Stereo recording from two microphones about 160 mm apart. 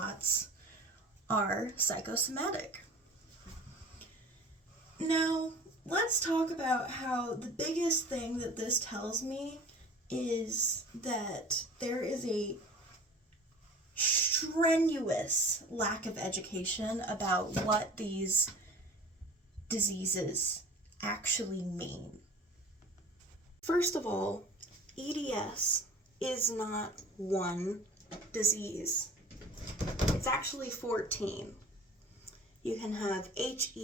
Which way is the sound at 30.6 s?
15° left (ahead or behind).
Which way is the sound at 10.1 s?
5° left (ahead or behind).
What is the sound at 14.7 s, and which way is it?
Speech, 10° left (ahead or behind).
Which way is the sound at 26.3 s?
35° left (ahead or behind).